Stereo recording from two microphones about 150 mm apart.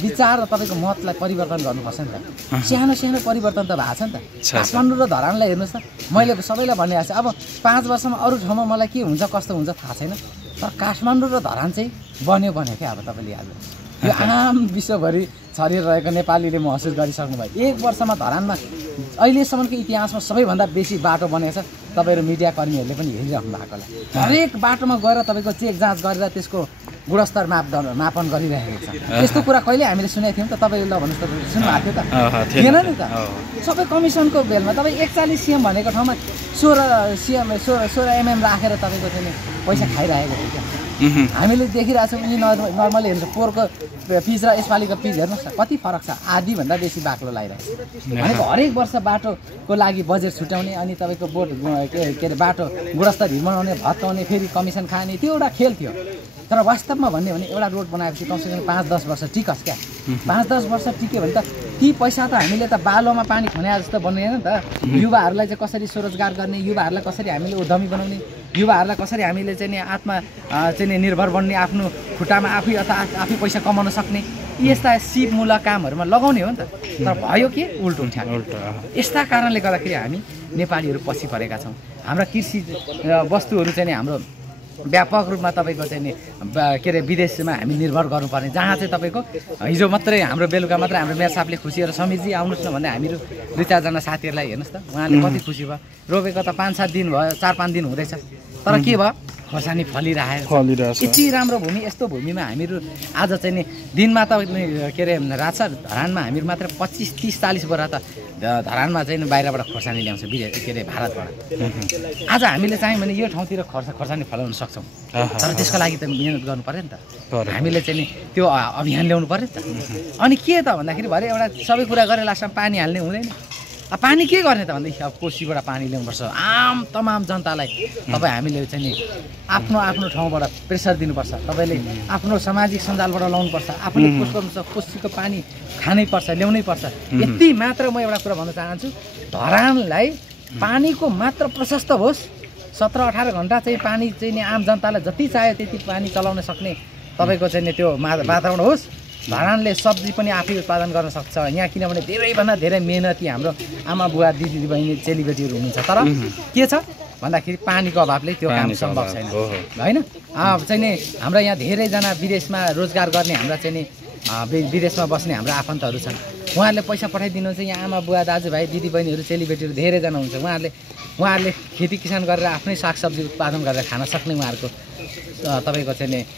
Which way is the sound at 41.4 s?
30° right (ahead or behind).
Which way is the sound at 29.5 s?
30° right (ahead or behind).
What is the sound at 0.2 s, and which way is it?
Speech, 35° right (ahead or behind).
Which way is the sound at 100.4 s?
25° right (ahead or behind).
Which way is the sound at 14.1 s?
35° right (ahead or behind).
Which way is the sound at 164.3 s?
10° right (ahead or behind).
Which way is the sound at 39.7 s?
35° right (ahead or behind).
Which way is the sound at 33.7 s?
40° right (ahead or behind).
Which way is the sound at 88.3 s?
10° right (ahead or behind).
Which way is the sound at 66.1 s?
30° right (ahead or behind).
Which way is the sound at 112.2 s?
5° right (ahead or behind).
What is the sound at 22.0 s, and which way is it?
Speech, 35° right (ahead or behind).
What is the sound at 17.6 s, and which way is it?
Speech, 40° right (ahead or behind).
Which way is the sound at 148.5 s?
15° right (ahead or behind).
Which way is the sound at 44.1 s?
35° right (ahead or behind).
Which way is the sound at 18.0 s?
30° right (ahead or behind).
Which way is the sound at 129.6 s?
15° right (ahead or behind).